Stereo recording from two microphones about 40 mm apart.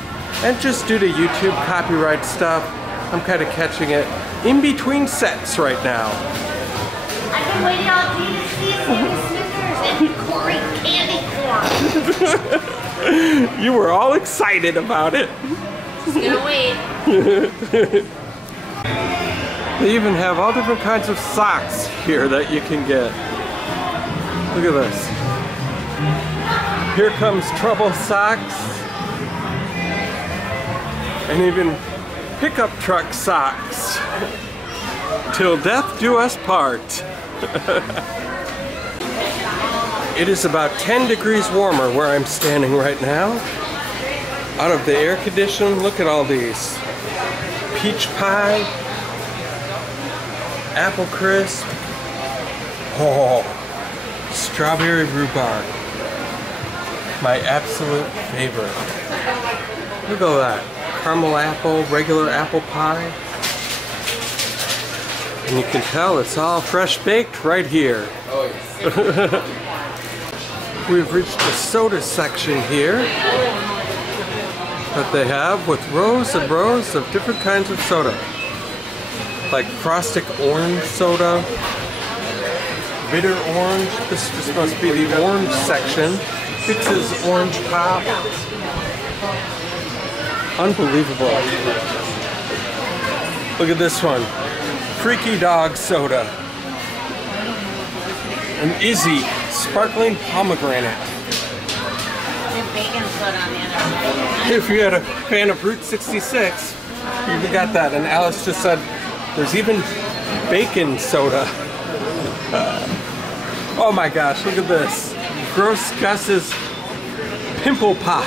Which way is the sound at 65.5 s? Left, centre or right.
Centre.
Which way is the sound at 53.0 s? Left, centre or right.
Centre.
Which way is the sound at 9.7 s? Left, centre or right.
Centre.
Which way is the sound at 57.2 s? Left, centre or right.
Centre.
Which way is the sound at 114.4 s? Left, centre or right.
Centre.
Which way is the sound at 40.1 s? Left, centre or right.
Centre.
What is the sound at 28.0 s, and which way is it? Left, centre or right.
Speech, centre.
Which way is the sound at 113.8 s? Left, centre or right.
Centre.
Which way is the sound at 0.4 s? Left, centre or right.
Centre.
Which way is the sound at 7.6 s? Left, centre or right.
Left.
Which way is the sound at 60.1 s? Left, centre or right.
Centre.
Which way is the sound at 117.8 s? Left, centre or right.
Centre.